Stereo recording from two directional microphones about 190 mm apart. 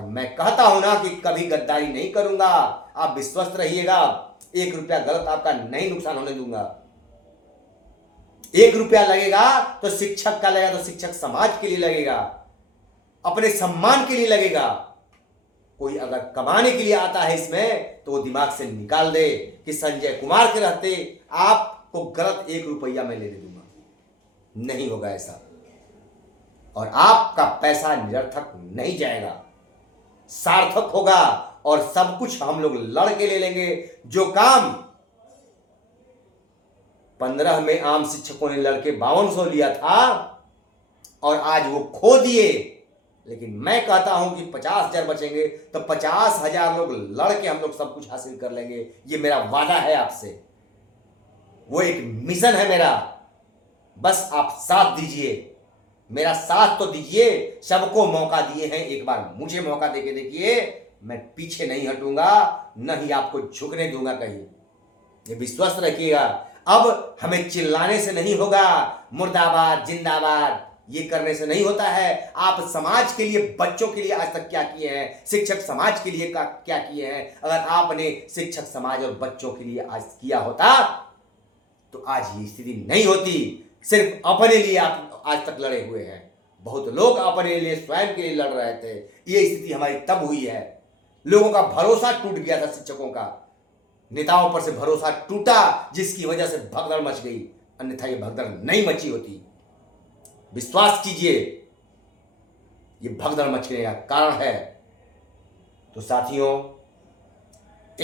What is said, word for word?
मैं कहता हूं ना कि कभी गद्दारी नहीं करूंगा, आप विश्वस्त रहिएगा, एक रुपया गलत आपका नहीं नुकसान होने दूंगा। एक रुपया लगेगा तो शिक्षक का लगेगा, तो शिक्षक समाज के लिए लगेगा, अपने सम्मान के लिए लगेगा। कोई अगर कमाने के लिए आता है इसमें तो वो दिमाग से निकाल दे कि संजय कुमार के रहते आपको गलत एक रुपया मैं लेने दूंगा, नहीं होगा ऐसा। और आपका पैसा निरर्थक नहीं जाएगा, सार्थक होगा और सब कुछ हम लोग लड़के ले लेंगे। जो काम पंद्रह में आम शिक्षकों ने लड़के बावन सौ लिया था और आज वो खो दिए, लेकिन मैं कहता हूं कि पचास हजार बचेंगे तो पचास हजार लोग लड़के हम लोग सब कुछ हासिल कर लेंगे। ये मेरा वादा है आपसे, वो एक मिशन है मेरा। बस आप साथ दीजिए, मेरा साथ तो दीजिए। सबको मौका दिए हैं, एक बार मुझे मौका देके देखिए, मैं पीछे नहीं हटूंगा, न ही आपको झुकने दूंगा कहीं। ये विश्वास रखिएगा। अब हमें चिल्लाने से नहीं होगा, मुर्दाबाद जिंदाबाद ये करने से नहीं होता है। आप समाज के लिए, बच्चों के लिए आज तक क्या किए हैं, शिक्षक समाज के लिए क्या किए हैं? अगर आपने शिक्षक समाज और बच्चों के लिए आज किया होता तो आज ये स्थिति नहीं होती। सिर्फ अपने लिए आप आज तक लड़े हुए हैं। बहुत लोग अपने लिए, स्वयं के लिए लड़ रहे थे। ये स्थिति हमारी तब हुई है। लोगों का भरोसा टूट गया था, शिक्षकों का, नेताओं पर से भरोसा टूटा, जिसकी वजह से भगदड़ मच गई, अन्यथा ये भगदड़ नहीं मची होती। विश्वास कीजिए, ये भगदड़ मचने का कारण है। तो साथियों,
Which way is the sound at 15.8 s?
20° left (ahead or behind).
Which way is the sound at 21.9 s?
20° left (ahead or behind).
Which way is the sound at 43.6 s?
20° left (ahead or behind).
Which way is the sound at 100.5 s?
20° left (ahead or behind).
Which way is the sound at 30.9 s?
20° left (ahead or behind).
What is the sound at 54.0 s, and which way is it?
Speech, 20° left (ahead or behind).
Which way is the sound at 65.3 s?
20° left (ahead or behind).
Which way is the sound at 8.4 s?
20° left (ahead or behind).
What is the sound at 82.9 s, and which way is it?
Speech, 20° left (ahead or behind).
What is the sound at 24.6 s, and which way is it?
A man's voice, 25° left (ahead or behind).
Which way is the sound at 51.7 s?
20° left (ahead or behind).